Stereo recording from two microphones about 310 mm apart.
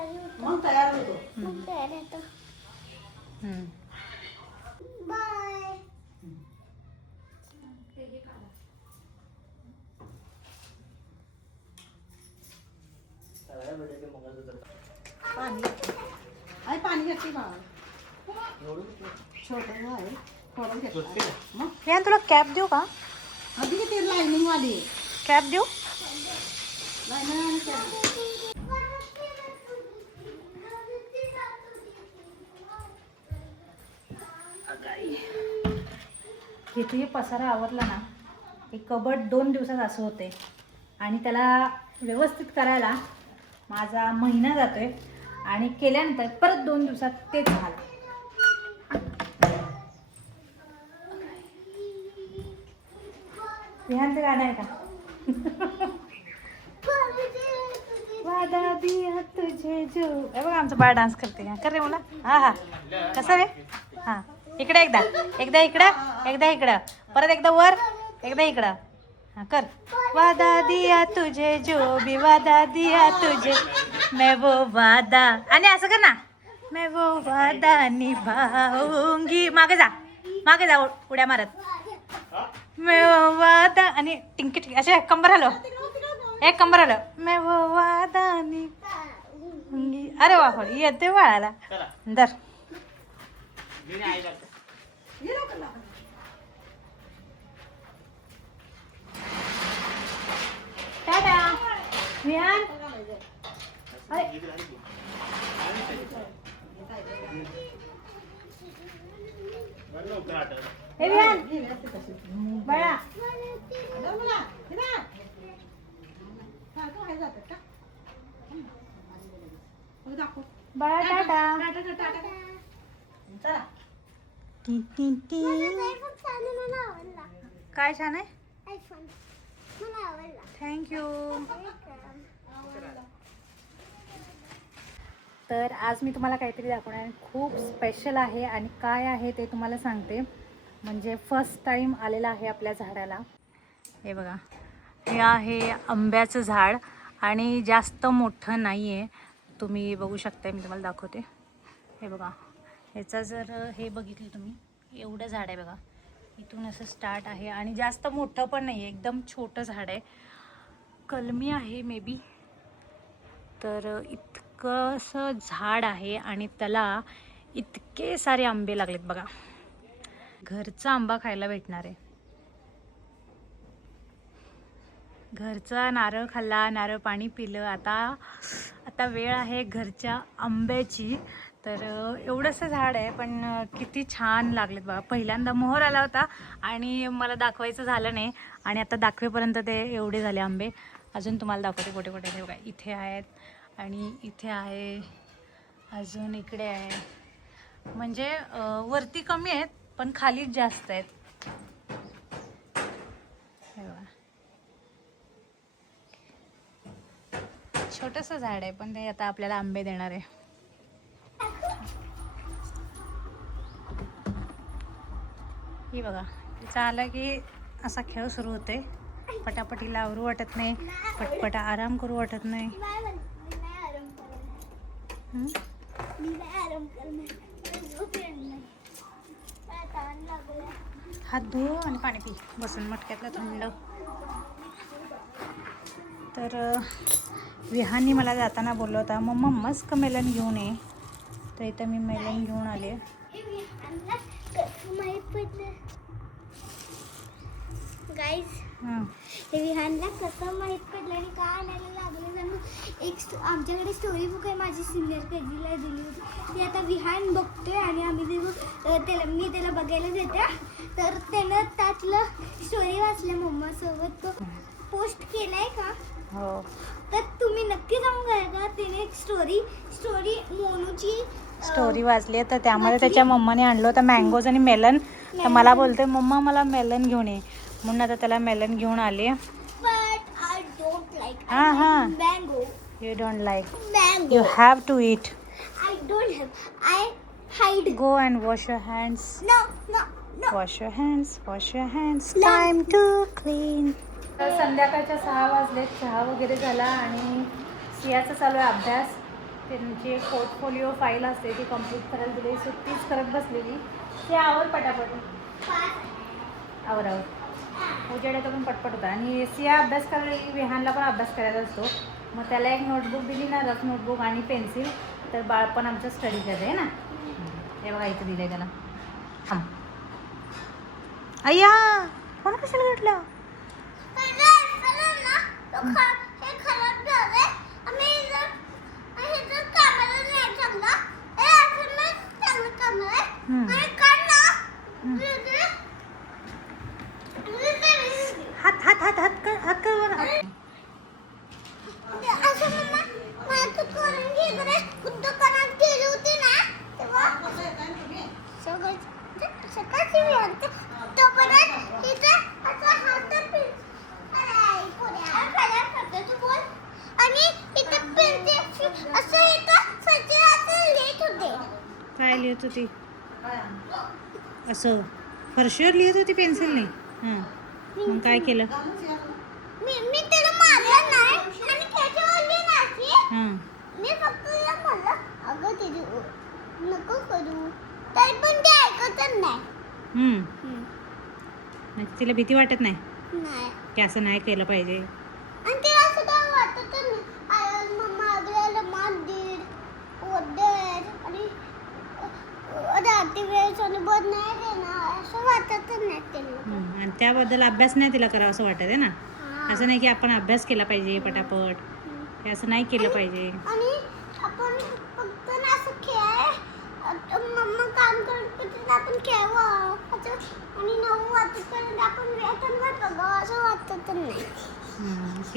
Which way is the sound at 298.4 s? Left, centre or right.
Centre.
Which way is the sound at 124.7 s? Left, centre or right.
Centre.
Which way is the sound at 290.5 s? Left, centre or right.
Centre.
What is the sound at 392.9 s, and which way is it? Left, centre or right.
A child's voice, right.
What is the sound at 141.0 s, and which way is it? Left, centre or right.
A woman's voice, centre.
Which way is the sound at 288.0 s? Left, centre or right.
Centre.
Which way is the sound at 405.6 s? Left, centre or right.
Centre.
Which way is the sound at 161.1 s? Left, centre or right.
Centre.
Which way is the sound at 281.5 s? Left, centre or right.
Centre.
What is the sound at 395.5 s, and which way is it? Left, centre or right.
Speech, right.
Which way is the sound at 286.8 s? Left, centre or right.
Left.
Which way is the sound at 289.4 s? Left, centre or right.
Left.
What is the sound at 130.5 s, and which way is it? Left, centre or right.
Speech, centre.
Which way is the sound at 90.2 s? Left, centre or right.
Centre.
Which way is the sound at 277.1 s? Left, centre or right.
Centre.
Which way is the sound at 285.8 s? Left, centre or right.
Left.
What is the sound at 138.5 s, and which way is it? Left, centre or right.
A woman's voice, centre.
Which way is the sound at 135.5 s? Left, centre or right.
Centre.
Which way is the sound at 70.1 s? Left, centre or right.
Centre.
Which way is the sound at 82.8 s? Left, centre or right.
Centre.